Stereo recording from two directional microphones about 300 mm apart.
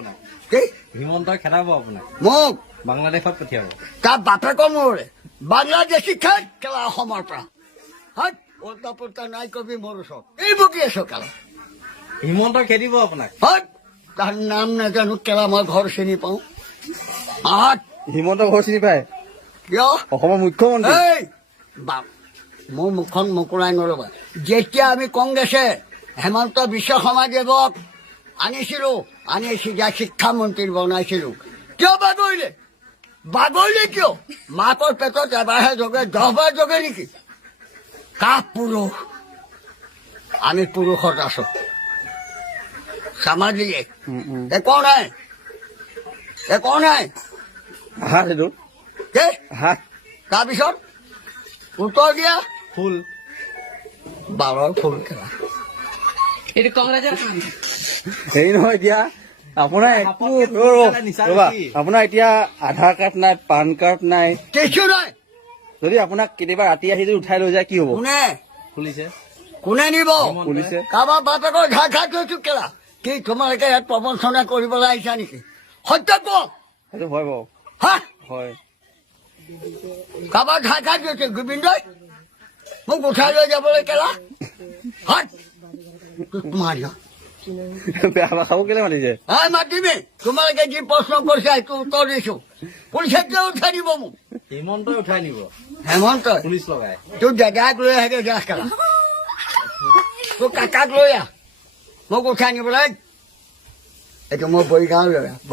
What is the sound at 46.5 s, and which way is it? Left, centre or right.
A man's voice, centre.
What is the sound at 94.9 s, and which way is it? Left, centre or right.
Speech, left.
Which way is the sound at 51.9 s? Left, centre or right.
Centre.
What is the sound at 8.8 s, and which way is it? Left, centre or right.
A man's voice, centre.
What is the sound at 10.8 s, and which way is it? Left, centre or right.
A man's voice, centre.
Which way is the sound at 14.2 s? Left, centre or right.
Centre.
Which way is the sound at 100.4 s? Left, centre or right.
Centre.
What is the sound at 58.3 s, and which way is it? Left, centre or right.
A man's voice, centre.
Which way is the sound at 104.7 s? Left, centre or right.
Centre.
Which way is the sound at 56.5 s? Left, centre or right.
Right.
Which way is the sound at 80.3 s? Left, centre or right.
Centre.